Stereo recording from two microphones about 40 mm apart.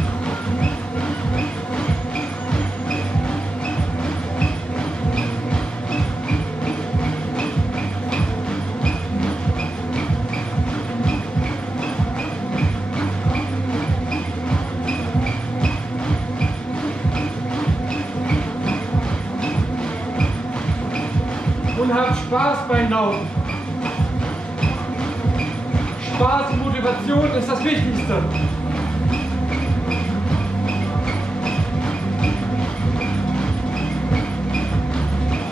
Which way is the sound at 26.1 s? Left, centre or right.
Left.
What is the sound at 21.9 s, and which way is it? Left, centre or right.
Speech, left.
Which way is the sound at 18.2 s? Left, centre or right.
Left.